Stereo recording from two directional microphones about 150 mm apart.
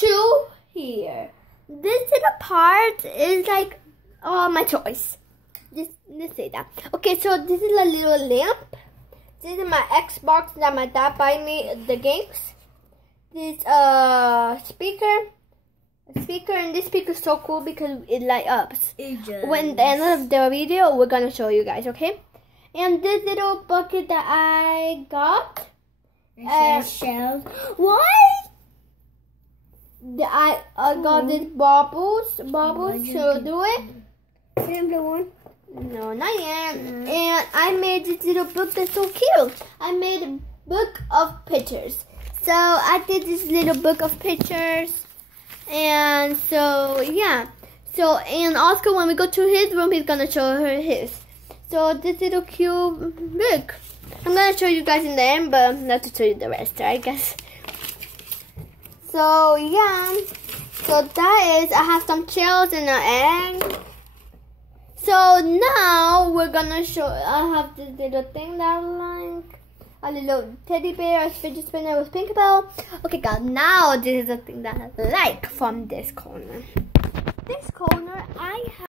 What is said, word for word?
two here. This little part is like uh, my choice. Just let's say that. Okay, so this is a little lamp. This is my Xbox that my dad buy me the games. This uh speaker, a speaker, and this speaker is so cool because it lights up. When the end of the video, we're gonna show you guys, okay? And this little bucket that I got. Uh, shells. Why? The, I I got these bubbles, bubbles. So do it. Number one. No, not yet. Mm. And I made this little book that's so cute. I made a book of pictures. So I did this little book of pictures. And so, yeah. So, and Oscar, when we go to his room, he's going to show her his. So, this little cute book. I'm going to show you guys in the end, but not to show you the rest, I guess. So, yeah. So, that is, I have some shells and an egg. So now we're gonna show. I have this little thing that I like, a little teddy bear, a fidget spinner with Tinkerbell. Okay, guys. Now this is the thing that I like from this corner. This corner I have.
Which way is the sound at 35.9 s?
5° right (ahead or behind).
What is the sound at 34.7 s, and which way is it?
A child's voice, 65° left (ahead or behind).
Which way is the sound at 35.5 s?
15° left (ahead or behind).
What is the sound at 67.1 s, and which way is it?
A woman's voice, 35° right (ahead or behind).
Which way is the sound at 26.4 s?
75° left (ahead or behind).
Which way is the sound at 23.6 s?
30° right (ahead or behind).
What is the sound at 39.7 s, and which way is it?
A child's voice, 35° right (ahead or behind).